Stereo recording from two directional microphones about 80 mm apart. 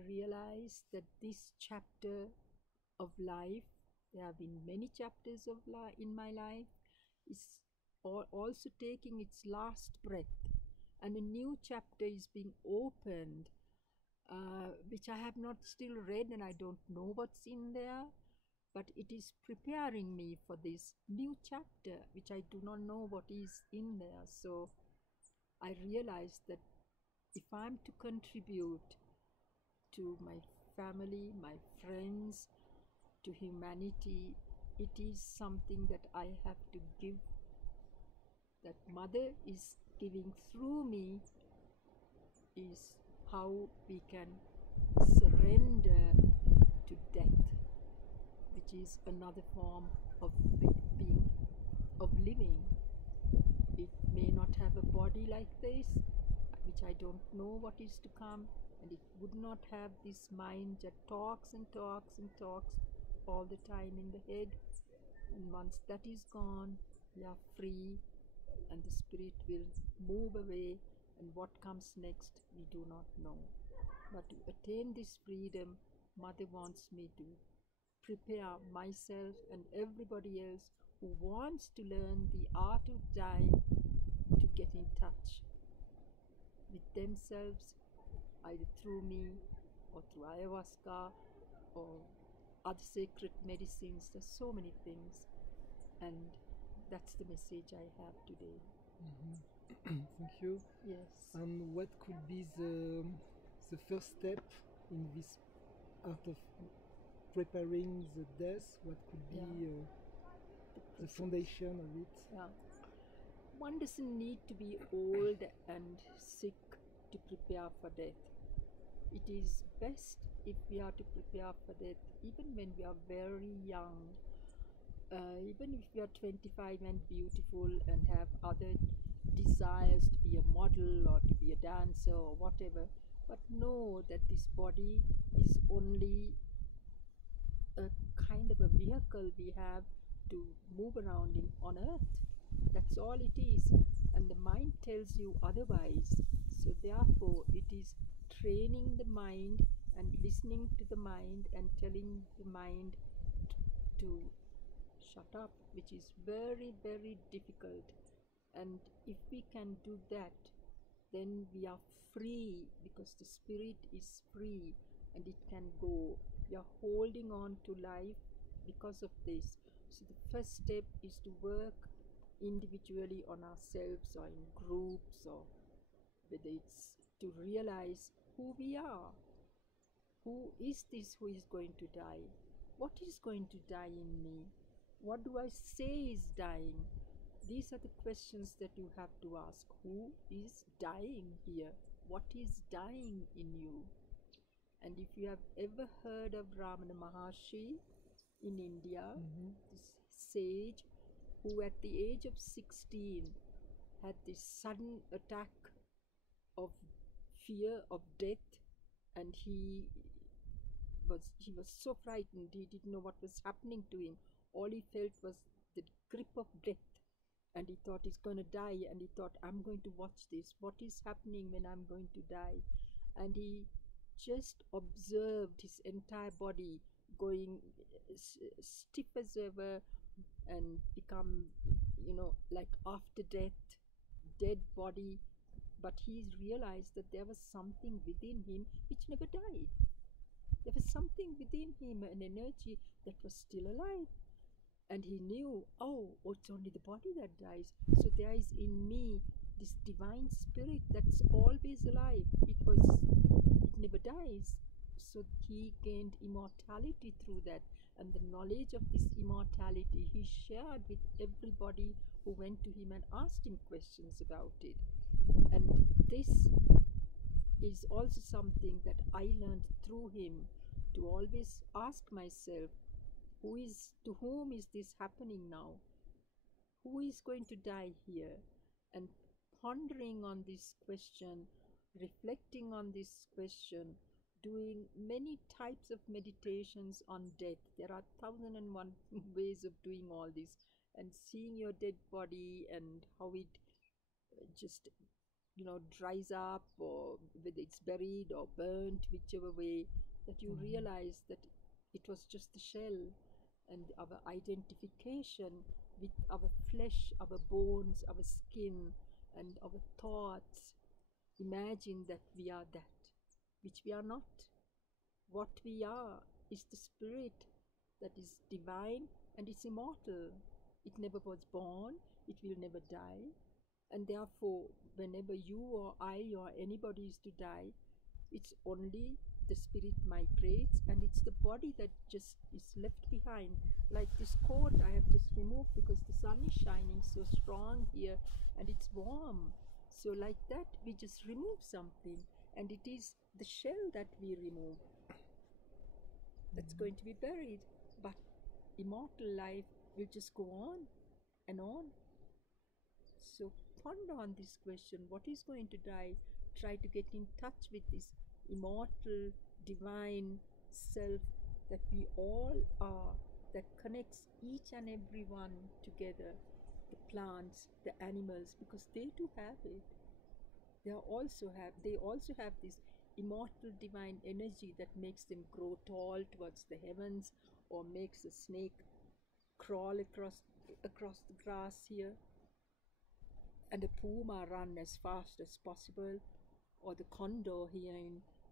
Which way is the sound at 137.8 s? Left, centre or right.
Left.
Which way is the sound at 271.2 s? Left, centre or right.
Centre.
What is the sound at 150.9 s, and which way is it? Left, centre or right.
Speech, left.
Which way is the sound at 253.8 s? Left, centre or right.
Centre.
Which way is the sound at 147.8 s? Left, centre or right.
Centre.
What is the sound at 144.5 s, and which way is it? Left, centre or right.
Speech, centre.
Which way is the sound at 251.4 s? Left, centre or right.
Centre.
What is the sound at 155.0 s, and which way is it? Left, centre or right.
A woman's voice, centre.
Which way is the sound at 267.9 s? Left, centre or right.
Centre.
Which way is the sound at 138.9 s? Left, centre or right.
Left.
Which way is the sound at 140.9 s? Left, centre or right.
Left.